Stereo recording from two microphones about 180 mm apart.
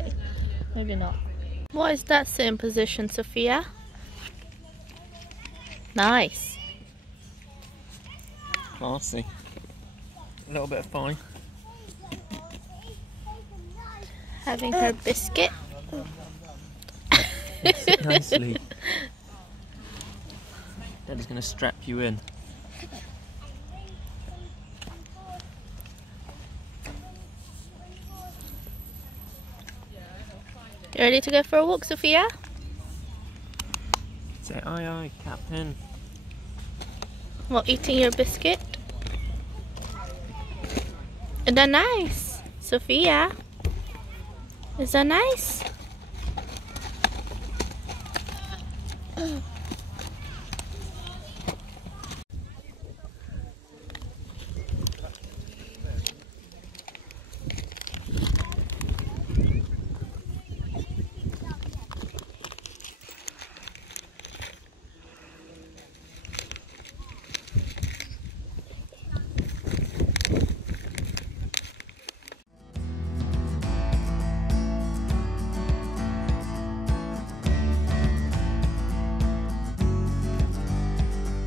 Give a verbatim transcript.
Maybe not. Why is that same position, Sophia? Nice. Classy. A little bit of fine. Having her biscuit. Sit nicely. Daddy's going to strap you in. You ready to go for a walk, Sophia? Say aye aye, Captain. While eating your biscuit. Is that nice? Sophia? Is that nice?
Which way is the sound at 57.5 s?
55° left (ahead or behind).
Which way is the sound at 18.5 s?
5° right (ahead or behind).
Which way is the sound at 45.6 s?
65° left (ahead or behind).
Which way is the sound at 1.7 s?
5° right (ahead or behind).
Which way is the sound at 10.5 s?
35° left (ahead or behind).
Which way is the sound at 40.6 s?
60° left (ahead or behind).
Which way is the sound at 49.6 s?
65° left (ahead or behind).